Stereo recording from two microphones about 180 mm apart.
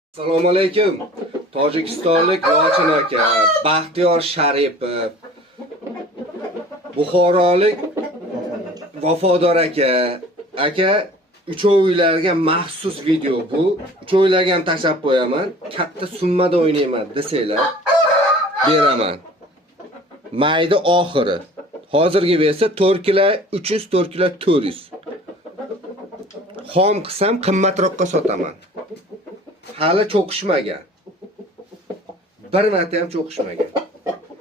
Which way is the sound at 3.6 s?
30° right (ahead or behind).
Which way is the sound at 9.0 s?
35° right (ahead or behind).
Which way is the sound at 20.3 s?
30° right (ahead or behind).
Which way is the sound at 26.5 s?
30° right (ahead or behind).